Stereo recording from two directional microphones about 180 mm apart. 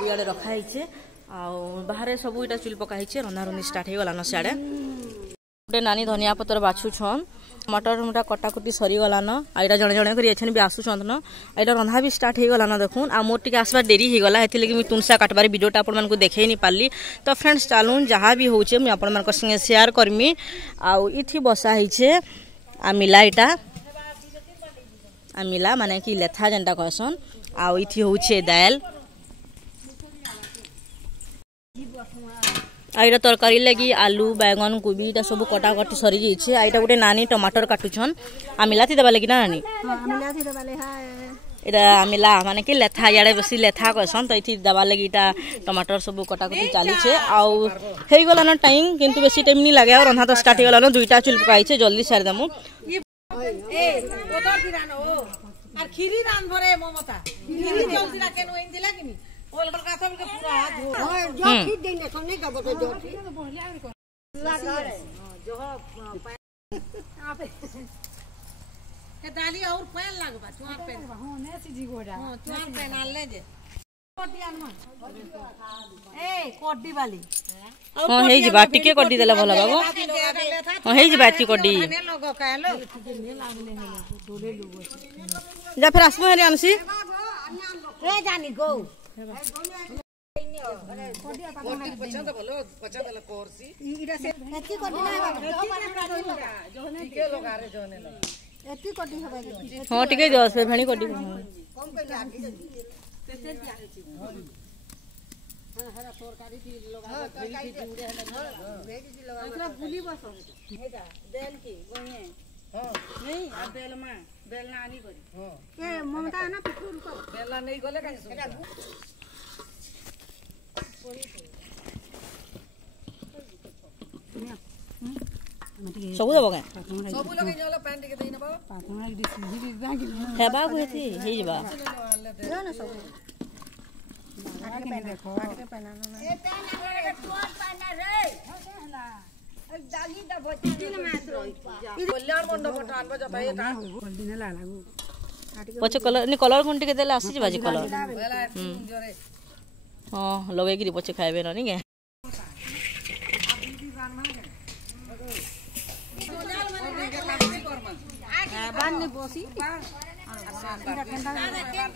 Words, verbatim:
इे रखाई बाहर सब इटा चुल पकाई रंधा रंधी स्टार्ट हो गलान सियाड़े गोटे नानी धनिया पतर बाछुछन मटर मुटा कटाकुटी सरीगलान आईटा जड़े जड़े कर भी आसुचन न आईटा रंधा भी स्टार्ट हो गलान देखुन आ मोर टिके आसबार डेरी हो गला हेति लगी तुनसा काटबार वीडियोटा आपण मानकु देखै नि पाली। तो फ्रेंड्स चालून जहाँ भी होचे मुई आपण मानक संगे शेयर करमी। आ इथि बसा हिचे आमिला इटा आमिला माने कि लेथा जेंटा कहसन आ इथि होचे दाल आईटा तरकारी लगी आलू बैगन कोबी इटा सब कटा कटी सरी जाइए। आईटा गोटे नानी टमाटर काटुछन आमिलाथी देबा लगी ना नानी आमिलाथी देबा ले हाय इटा आमिला माने कि लेथा याडे बेसी लेथा कहसन तो इथि देबा लगी इटा टमाटर सब कटा कटी चाली छे आउ हेई गला ना टाइम किंतु बेसी टाइम नी लागे और रंधा तो स्टार्ट हो गला ना दुईटा चुल पकाई छे जल्दी सार दमु ए ओतर दिरानो आर खीरी रान भरे ममता खीरी जल्दी राखे नो इन दिला किनी ओल का सब के पूरा हाथ धो जो ठीक देने सोने का बता जो ठीक जो आप के दाली और पैन लागबा तुआर पे हां ने सीजी गोडा हां तुआर पे नाल ले जे कोटी आनमा ए कोडी वाली हां हे जिबा टिके कोडी देला भलो बाबू हां हे जिबा टिके कोडी ने लोग कहलो ने लागले हे दोले लोग जा फिर आसमो हेरी आनसी ए जानी गो हाँ टिके दस भेणी कोटी नहीं आ बेल मा बेल ना आनी करी हां ए ममता ना पिठू को बेला नहीं गले काहे एटा सबु दबो का सबु लगे जला पैन टिके देई नबो पातना इडी सीधी बाकी हेबा होथि हे जबा ना सब आके पैन देखो आके पैन ना ए पैन रे तोर पैन रे हला दागी दा बच्ची न मात्र कल्याण मंडप ठान बजा भाई एटा जल्दी न लागू पछ कलर नि कलर कोन टिके देला आसी बाजी कलर जोरे हां लगे गिरी पछ खाइबे न नि के बान नि बसी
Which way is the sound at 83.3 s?
45° right (ahead or behind).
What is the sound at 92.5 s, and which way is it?
Speech, 50° right (ahead or behind).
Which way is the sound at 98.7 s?
5° left (ahead or behind).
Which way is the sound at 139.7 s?
55° left (ahead or behind).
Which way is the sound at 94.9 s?
45° left (ahead or behind).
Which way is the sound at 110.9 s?
50° left (ahead or behind).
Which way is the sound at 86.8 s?
65° right (ahead or behind).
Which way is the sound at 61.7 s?
20° right (ahead or behind).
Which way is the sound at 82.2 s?
70° right (ahead or behind).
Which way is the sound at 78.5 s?
10° right (ahead or behind).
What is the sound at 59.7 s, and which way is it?
Speech, 50° left (ahead or behind).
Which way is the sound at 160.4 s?
65° right (ahead or behind).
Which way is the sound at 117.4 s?
60° left (ahead or behind).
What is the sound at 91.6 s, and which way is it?
A woman's voice, 45° right (ahead or behind).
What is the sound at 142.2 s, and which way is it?
Speech, 55° left (ahead or behind).